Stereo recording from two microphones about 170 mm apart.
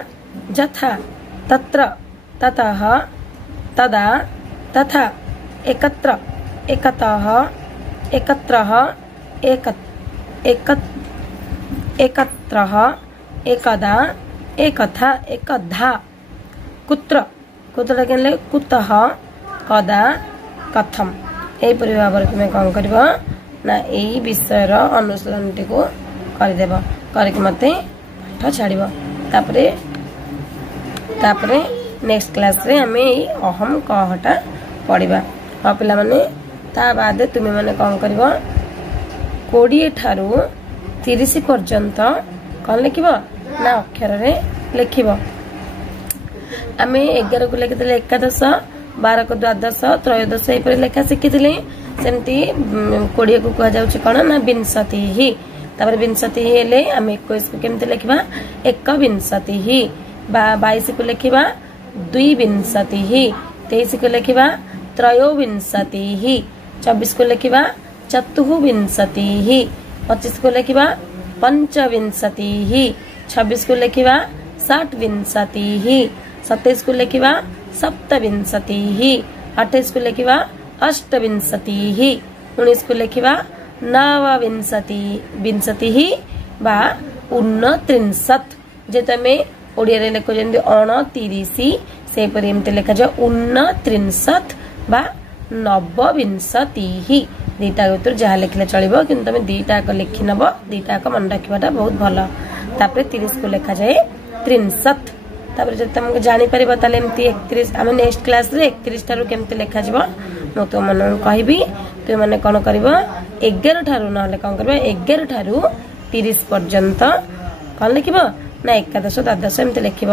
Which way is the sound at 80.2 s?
5° left (ahead or behind).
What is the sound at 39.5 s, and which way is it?
A woman's voice, 10° left (ahead or behind).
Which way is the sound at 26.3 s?
10° left (ahead or behind).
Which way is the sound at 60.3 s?
5° left (ahead or behind).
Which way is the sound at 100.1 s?
5° left (ahead or behind).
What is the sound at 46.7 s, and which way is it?
A woman's voice, 5° left (ahead or behind).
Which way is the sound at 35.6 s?
15° left (ahead or behind).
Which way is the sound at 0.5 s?
5° left (ahead or behind).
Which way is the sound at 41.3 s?
10° left (ahead or behind).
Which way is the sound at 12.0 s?
5° left (ahead or behind).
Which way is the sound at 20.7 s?
5° left (ahead or behind).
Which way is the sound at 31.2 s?
5° left (ahead or behind).